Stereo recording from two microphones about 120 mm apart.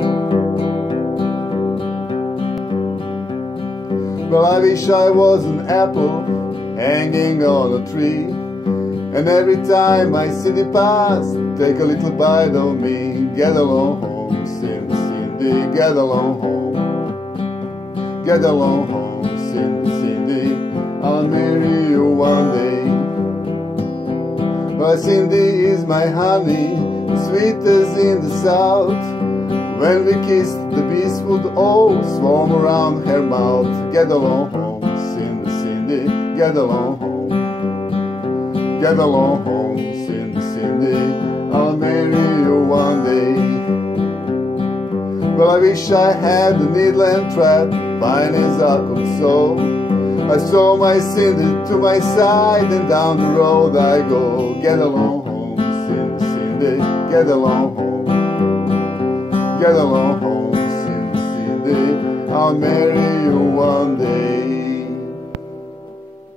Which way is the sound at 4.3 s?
30° left (ahead or behind).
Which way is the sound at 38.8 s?
30° left (ahead or behind).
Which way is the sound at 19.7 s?
45° left (ahead or behind).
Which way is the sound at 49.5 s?
45° left (ahead or behind).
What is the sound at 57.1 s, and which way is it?
Music, 30° left (ahead or behind).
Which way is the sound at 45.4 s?
30° left (ahead or behind).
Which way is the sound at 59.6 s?
30° left (ahead or behind).